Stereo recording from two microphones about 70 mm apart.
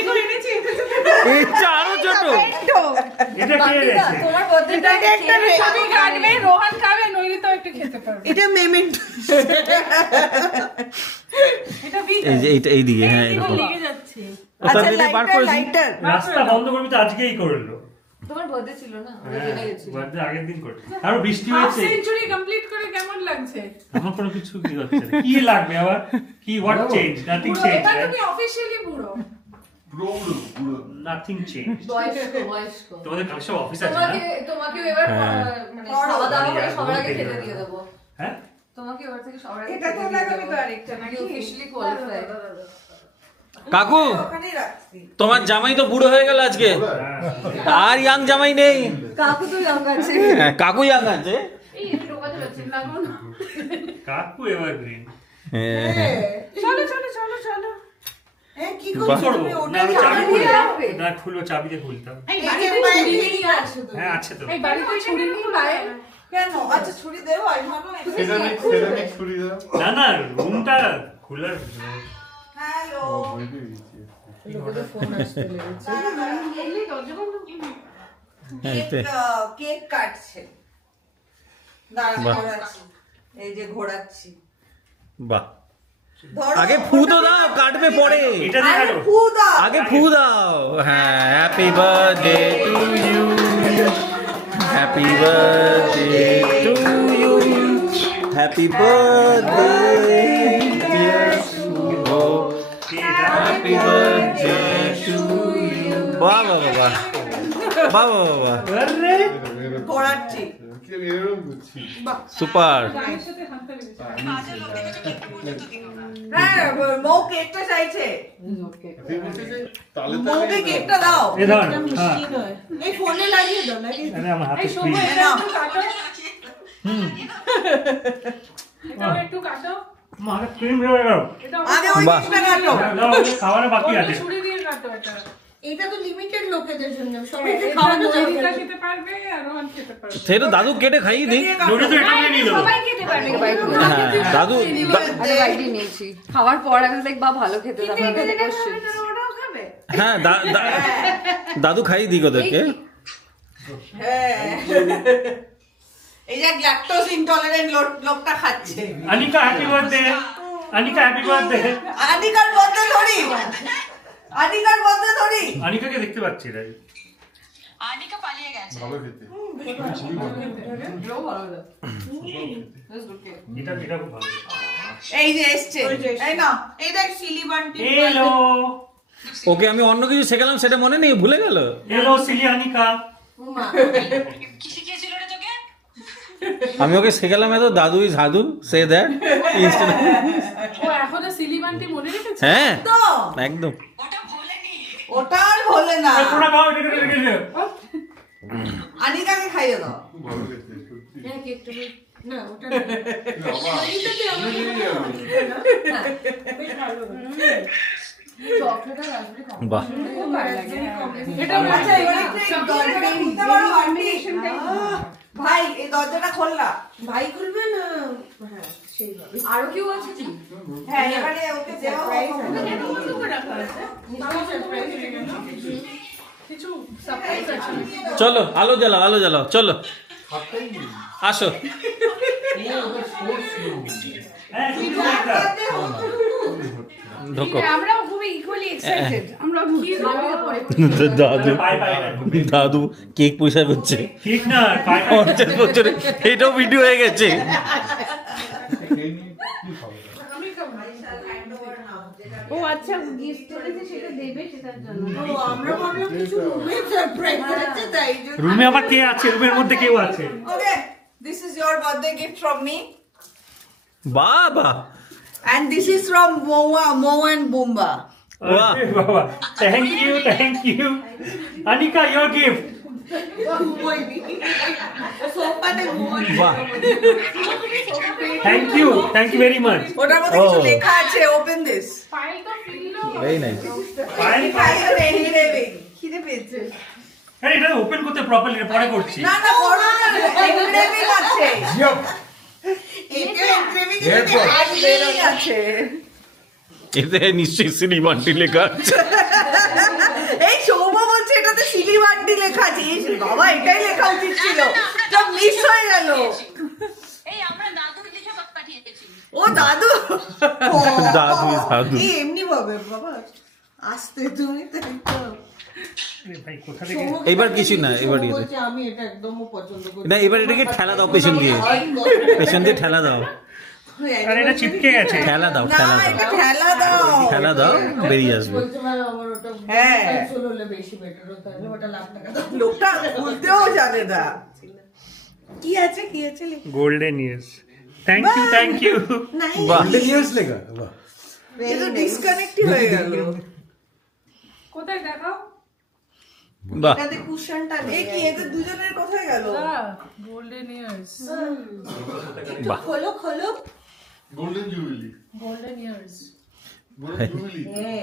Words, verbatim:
এটা আরো ছোট এটা খেয়ে গেছে তোমার বর্থডেটা একটা সবই কাটবে রোহান খাবে নইলে তো একটু খেতে পারবে এটা মেমেন্ট এটা বিগ এই যে এটা এই দিকে হ্যাঁ এরকম লেগে যাচ্ছে আচ্ছা লাইটার লাইটার রাস্তা বন্ধ করবি তো আজকেই করলো তোমার বার্থডে ছিল না আমরা জেনে গেছি বার্থডে আগের দিন করতে আর বৃষ্টি হয়েছে সেঞ্চুরি কমপ্লিট করে কেমন লাগছে আমার কোনো কিছু কি হচ্ছে কি লাগবে আবার কি হোয়াট চেঞ্জ নাথিং চেঞ্জ এটা তুমি অফিশিয়ালি পুরো পুরো পুরো নাথিং চেঞ্জ বয়স্ক বয়স্ক তোমাদের কাছে অফিস আছে না তোমাকে তোমাকে এবার মানে খাওয়া দাওয়া করে সবার আগে খেতে দিয়ে দেব হ্যাঁ তোমাকে এবার থেকে সবার আগে এটা তো লাগাবি তো আরেকটা নাকি অফিশিয়ালি কোয়ালিফাই কাকু তোমার জামাই তো বুড়ো হয়ে গেল আজকে আর ইয়াং জামাই নেই কাকু তো ইয়াং আছে হ্যাঁ কাকু ইয়াং আছে এই টোকাতে যাচ্ছে লাগো না কাকু এভারগ্রিন হ্যাঁ চলো চলো চলো চলো এ কি করছো তুমি ওটা চাবি খুলবে না খুলবো চাবি দিয়ে খুলতাম এই বাড়িতে ছুরি নিয়ে আসো তো হ্যাঁ আছে তো এই বাড়িতে ছুরি নিয়ে আয় কেন আচ্ছা ছুরি দেও আই ভালো সেরামিক সেরামিক ছুরি দাও না না রুমটা খোলার হ্যালো লোকের ফোন আসতে লেগেছে এলি দরজা বন্ধ কি কেক কেক কাটছে দাঁড়া ঘোরাচ্ছি এই যে ঘোরাচ্ছি বাহ আগে ফু তো দাও কাটবে পরে এটা দেখাও ফু দাও আগে ফু দাও হ্যাঁ happy birthday to you happy birthday to you happy birthday dear Subho happy birthday to you বাহ বাহ বাহ বাহ বাহ বাহ আরে কোড়াচ্ছি কি এরকম করছি সুপার হ্যাঁ মো কেকটা চাইছে তাহলে মোকে কেকটা দাও এই দাও হ্যাঁ এই ফোনে লাগিয়ে দাও লাগিয়ে আরে আমার হাতে শুভ এটা একটু কাটো হুম এটা একটু কাটো মারে ক্রিম হয়ে গেল আগে ওই কেকটা কাটো দাও খাওয়ারে বাকি আছে ছুরি দিয়ে কাটো এটা এটা তো লিমিটেড লোকেদের জন্য সবাইকে খাওয়ানো যাবে না খেতে পারবে আর রোহান খেতে পারবে সেটা দাদু কেটে খাইয়ে দিই জোরে তো এটা নিয়ে নিলো সবাই খেতে পারবে ভাই দাদু আরে বাইরে নিয়েছি খাওয়ার পর আগে দেখ বা ভালো খেতে দাও আমাদের কোশ্চেন ওটাও খাবে হ্যাঁ দাদু খাইয়ে দিই ওদেরকে হ্যাঁ এই যে ল্যাকটোজ ইনটলারেন্ট লোকটা খাচ্ছে Anika happy birthday Anika happy birthday আনিকার birthday ধরি আনিকার বার্থডে ধরি আনিকাকে দেখতে পাচ্ছি রে আনিকা পালিয়ে গেছে ভালো খেতে ব্রো ভালো লাগে এটা এটা খুব ভালো এই যে এসছে এই না এই দেখ সিলি বান্টি হ্যালো ওকে আমি অন্য কিছু শেখালাম সেটা মনে নেই ভুলে গেল হ্যালো সিলি আনিকা ওমা কি শিখিয়েছিল রে তোকে আমি ওকে শেখালাম এত দাদুই সাধু সে দ্যাট ও এখনো সিলি বান্টি মনে রেখেছে হ্যাঁ তো একদম ওটা আর ভোলে না ওটা খাও এটা এটা আনিকাকে খাইয়ে দাও ভালো গেছে সত্যি হ্যাঁ কেকটা না ওটা না এইটাতে আমরা বেশ ভালো চকলেট আর রাসবেরি বাহ খুব ভালো লাগে এটা আচ্ছা এবারে দরজাটা খুলতে পারো কম্বিনেশনটাই ভাই এই দরজাটা খোললা ভাই খুলবে না হ্যাঁ সেইভাবে আরো কেউ আছে কি হ্যাঁ এখানে ওকে দেওয়া হবে এটা বন্ধ করে রাখা আছে সারপ্রাইজ রেখে না কিছু সারপ্রাইজ আছে চলো আলো জ্বালাও আলো জ্বালাও চলো আসো আমরাও খুব ইকুয়ালি এক্সাইটেড আমরা দাদু দাদু কেক পরিষ্কার করছে ঠিক না পঞ্চাশ বছরে এটাও ভিডিও হয়ে গেছে ও আচ্ছা গিফট করেছে সেটা দেবে সেটার জন্য ও আমরা ভাবলাম কিছু রুমে সারপ্রাইজ আছে তাই রুমে আবার কে আছে রুমের মধ্যে কেউ আছে okay this is your birthday gift from me বাবা and this is from Moa Mo and Bumba wow baba thank you thank you Anika your gift thank you thank you very much ওটা মধ্যে কিছু লেখা আছে open this file তো fellow very nice file file ready ready খিদে পেয়েছে আরে এটা ওপেন করতে প্রপারলি পরে করছি না না করো না এনগ্রেভিং আছে এতে নিশ্চয়ই সিলি বান্টি লেখা আছে এই শোভা বলছে এটাতে সিলি বান্টি লেখা আছে বাবা এটাই লেখা উচিত ছিল সব মিস হয়ে গেল এই আমরা দাদুর লিখে পাঠিয়েছি ও দাদু দাদু দাদু এমনি ভাবে বাবা আস্তে তুমি তো এইবার কিছু না এবার আমি এটা একদমই পছন্দ করি না এবার এটাকে ঠেলা দাও পেছন দিয়ে পেছন দিয়ে ঠেলা দাও আরে এটা চিপকে গেছে ঠেলা দাও ঠেলা দাও ঠেলা দাও ঠেলা দাও বেরিয়ে আসবে হ্যাঁ চললে বেশি বেটার হতো ওটা লাখ টাকা দাও লোকটা বলতেও জানে না কি আছে কি আছে golden years thank you thank you golden years লেখা বাহ এটা ডিসকানেক্ট হয়ে গেল কোথায় দেখাও বাহ এটাতে কুশনটা নেই কি এতে দুজনের কোথায় গেল গোল্ডেন ইয়ার্স বাহ খোলো খোলো golden jubilee golden years golden jubilee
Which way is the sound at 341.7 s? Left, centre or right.
Right.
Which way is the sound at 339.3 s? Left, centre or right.
Left.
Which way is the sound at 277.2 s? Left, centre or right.
Centre.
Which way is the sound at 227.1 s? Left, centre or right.
Centre.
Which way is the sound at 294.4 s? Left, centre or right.
Centre.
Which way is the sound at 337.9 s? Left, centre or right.
Right.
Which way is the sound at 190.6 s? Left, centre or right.
Centre.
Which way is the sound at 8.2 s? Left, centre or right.
Right.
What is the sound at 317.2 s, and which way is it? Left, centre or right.
Speech, right.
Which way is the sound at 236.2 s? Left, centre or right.
Right.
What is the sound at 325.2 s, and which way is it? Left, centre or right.
Speech, right.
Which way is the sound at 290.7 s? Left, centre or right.
Centre.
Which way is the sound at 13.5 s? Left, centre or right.
Right.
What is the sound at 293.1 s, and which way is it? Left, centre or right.
A child's voice, left.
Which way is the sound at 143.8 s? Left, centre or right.
Right.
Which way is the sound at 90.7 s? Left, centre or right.
Right.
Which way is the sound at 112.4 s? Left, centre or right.
Centre.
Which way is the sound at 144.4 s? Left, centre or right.
Right.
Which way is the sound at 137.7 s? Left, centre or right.
Centre.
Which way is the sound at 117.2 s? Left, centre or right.
Left.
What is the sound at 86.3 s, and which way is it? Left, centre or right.
A man's voice, right.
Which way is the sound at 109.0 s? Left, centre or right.
Centre.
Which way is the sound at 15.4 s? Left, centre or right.
Left.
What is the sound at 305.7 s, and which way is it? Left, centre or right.
Speech, centre.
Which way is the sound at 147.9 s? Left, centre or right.
Left.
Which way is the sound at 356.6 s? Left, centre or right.
Right.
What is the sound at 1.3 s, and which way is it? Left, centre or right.
Chatter, right.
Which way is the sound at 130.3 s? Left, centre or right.
Centre.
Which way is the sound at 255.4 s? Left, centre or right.
Left.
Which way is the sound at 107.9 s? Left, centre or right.
Right.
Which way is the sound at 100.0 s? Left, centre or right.
Right.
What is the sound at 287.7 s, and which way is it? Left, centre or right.
A woman's voice, centre.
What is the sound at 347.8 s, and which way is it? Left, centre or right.
A woman's voice, right.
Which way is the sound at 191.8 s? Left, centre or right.
Left.